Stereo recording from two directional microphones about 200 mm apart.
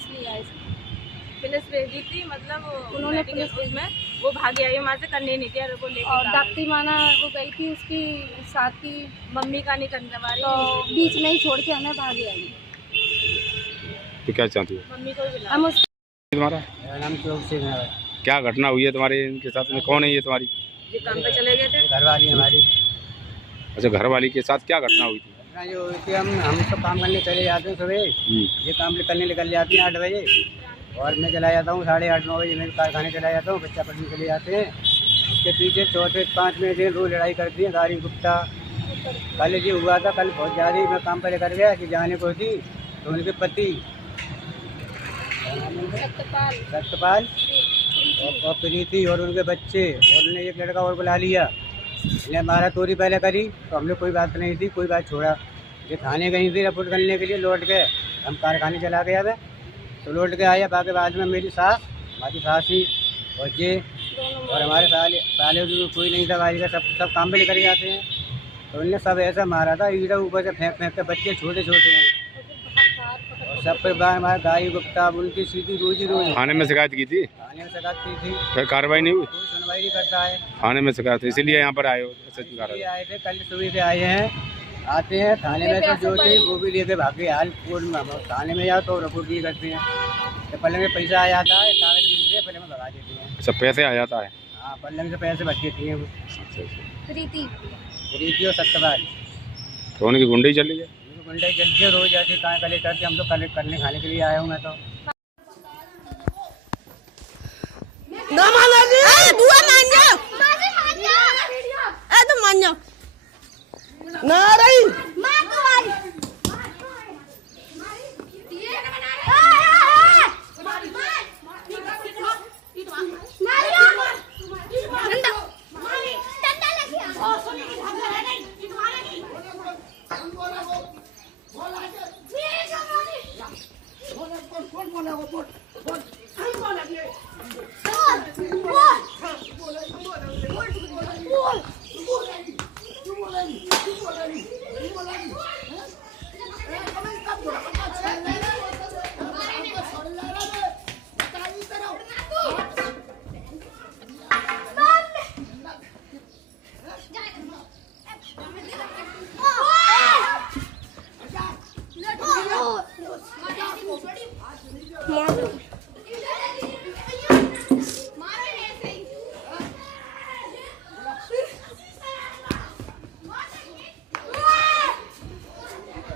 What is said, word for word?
Police भेजी थी, मतलब उन्होंने पुलिस में वो भाग आई, वहाँ से करने नहीं दिया वो लेके। और डॉक्टरी माना वो गई थी उसकी साथ की मम्मी का नहीं करने वाली, तो बीच में ही छोड़ के हमें भाग आई। तो क्या चाहती हो? मम्मी को भी हम उस तुम्हारा मेरा नाम चौक सिंह है। क्या घटना हुई है तुम्हारे इनके साथ में? कौन है ये तुम्हारी? ये काम पे चले गए थे, घर वाली हमारी। अच्छा, घर वाली के साथ क्या घटना हुई थी? घटना जो हुई थी, हम हम तो काम करने चले जाते हैं सुबह, ये काम करने निकल जाती हैं आठ बजे, और मैं चला जाता हूँ साढ़े आठ नौ बजे, मैं कारखाने चला जाता हूँ, बच्चा पढ़ने चले जाते हैं। उसके पीछे चौथे पाँच में दिन रोज लड़ाई करती है, गाड़ी गुप्ता। कल जी हुआ था, कल बहुत ज़्यादा मैं काम पर लेकर गया कि जाने को थी, तो उनके पति सत्यपाल सत्यपाल और प्रीति और उनके बच्चे, और उन्होंने एक लड़का और बुला लिया, इन्हें मारा तोड़ी पहले करी, तो हमने कोई बात नहीं थी, कोई बात छोड़ा। ये थाने गई थी रिपोर्ट करने के लिए, लौट के हम कारखाने चला गया था, तो लौट के आया। बाकी बाद में मेरी सास, हमारी सास ही और ये और हमारे साले साले कोई नहीं था गाड़ी का, सब सब काम पे लेकर जाते हैं, तो उनने सब ऐसा मारा था, ईटा ऊपर से फेंक फेंक के, बच्चे छोटे छोटे हैं, और सब पे बार हमारे गाड़ी गुप्ता उनकी सीधी रोजी रोज। थाने में शिकायत की थी? थाने में शिकायत की थी, फिर कार्रवाई नहीं हुई, कोई सुनवाई नहीं करता है। थाने में शिकायत, इसीलिए यहाँ पर आए हो? इसलिए आए थे, कल सुबह से आए हैं, आते हैं थाने में, तो जो थे वो भी लेके भागे। हाल कोर्ट में थाने में जाओ तो रिपोर्ट भी करते हैं, तो पल्ले में पैसा आ जाता है, कागज मिलते हैं, पहले में भगा देते हैं। अच्छा, पैसे आ जाता है? हाँ, पल्ले में से पैसे भग देती हैं वो। प्रीति प्रीति और सत्यपाल, तो उनकी गुंडई चली है? गुंडई चलती है, रोज जाती है, कहाँ कलेक्ट करते, हम तो कलेक्ट करने खाने के लिए आया हूँ मैं तो।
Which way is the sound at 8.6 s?
10° left (ahead or behind).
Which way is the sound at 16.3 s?
Centre (ahead or behind).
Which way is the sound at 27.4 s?
5° left (ahead or behind).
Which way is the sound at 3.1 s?
20° left (ahead or behind).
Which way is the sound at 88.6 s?
5° left (ahead or behind).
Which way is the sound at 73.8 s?
5° left (ahead or behind).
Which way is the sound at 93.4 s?
Centre (ahead or behind).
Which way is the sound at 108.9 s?
65° right (ahead or behind).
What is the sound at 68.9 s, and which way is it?
A man's voice, 10° left (ahead or behind).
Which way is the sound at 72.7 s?
25° left (ahead or behind).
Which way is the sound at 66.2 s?
5° left (ahead or behind).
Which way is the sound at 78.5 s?
Centre (ahead or behind).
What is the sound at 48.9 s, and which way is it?
Speech, 15° left (ahead or behind).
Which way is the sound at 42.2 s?
5° left (ahead or behind).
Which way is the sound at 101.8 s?
5° left (ahead or behind).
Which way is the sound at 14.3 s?
5° right (ahead or behind).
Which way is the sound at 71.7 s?
20° left (ahead or behind).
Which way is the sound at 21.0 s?
45° right (ahead or behind).